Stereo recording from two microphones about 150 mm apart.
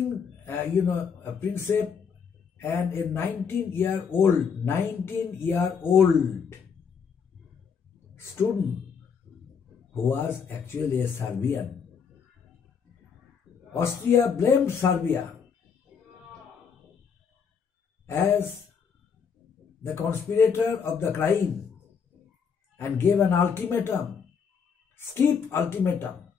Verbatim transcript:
uh, you know, a princess and a nineteen year old, nineteen year old student who was actually a Serbian. Austria blamed Serbia as the conspirator of the crime and gave an ultimatum, stiff ultimatum,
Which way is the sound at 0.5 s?
15° left (ahead or behind).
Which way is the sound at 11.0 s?
15° left (ahead or behind).